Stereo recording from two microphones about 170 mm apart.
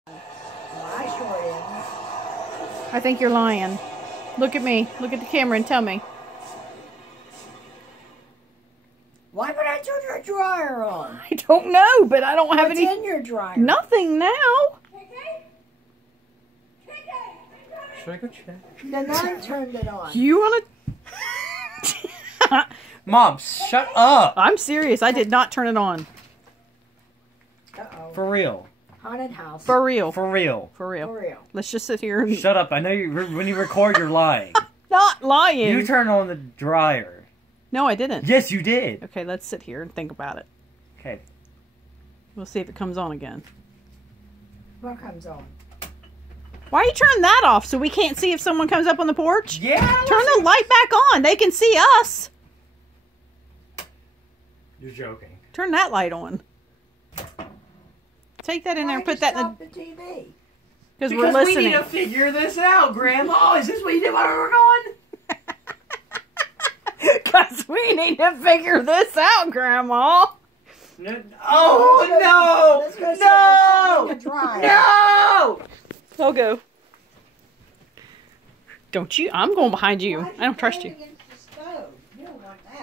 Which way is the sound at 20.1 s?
15° right (ahead or behind).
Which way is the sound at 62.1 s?
30° left (ahead or behind).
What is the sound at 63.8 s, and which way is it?
Speech, 15° left (ahead or behind).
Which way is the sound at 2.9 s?
20° right (ahead or behind).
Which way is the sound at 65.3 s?
15° left (ahead or behind).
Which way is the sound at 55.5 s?
Centre (ahead or behind).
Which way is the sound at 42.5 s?
5° left (ahead or behind).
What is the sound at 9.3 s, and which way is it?
Speech, 5° left (ahead or behind).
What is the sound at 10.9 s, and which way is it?
A woman's voice, 10° right (ahead or behind).